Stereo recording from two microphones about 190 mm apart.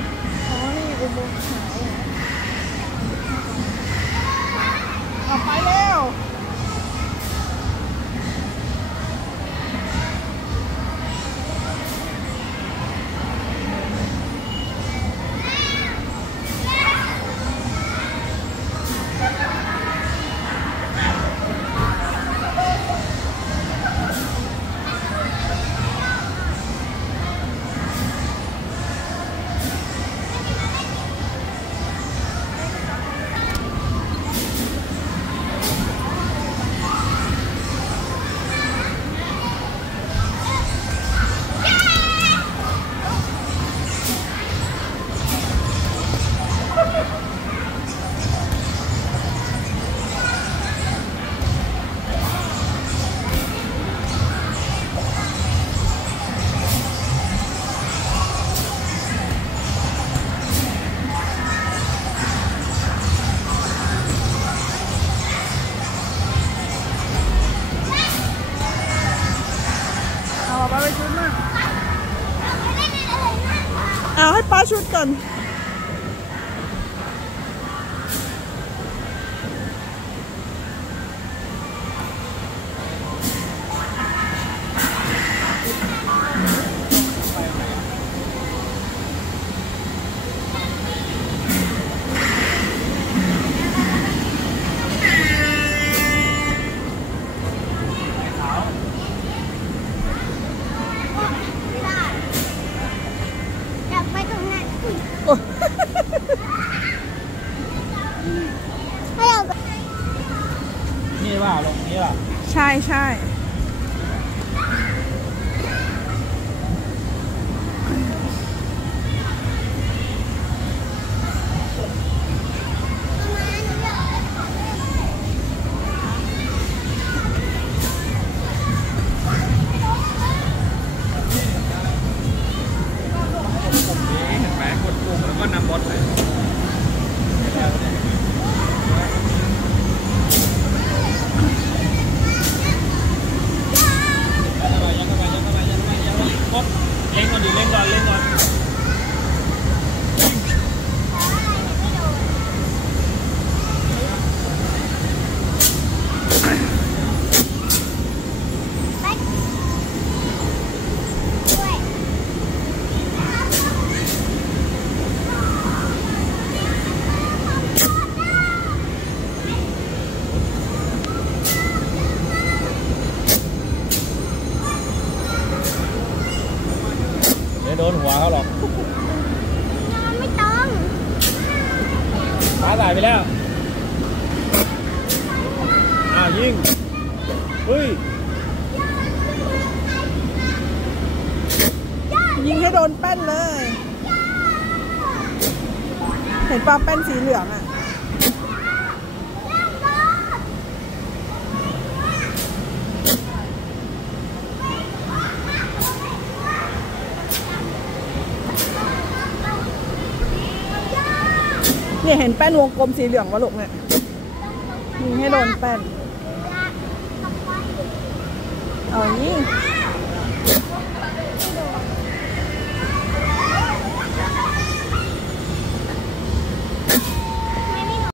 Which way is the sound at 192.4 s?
15° right (ahead or behind).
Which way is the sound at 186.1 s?
50° right (ahead or behind).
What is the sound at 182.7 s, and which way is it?
Speech, 30° right (ahead or behind).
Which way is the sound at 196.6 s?
15° right (ahead or behind).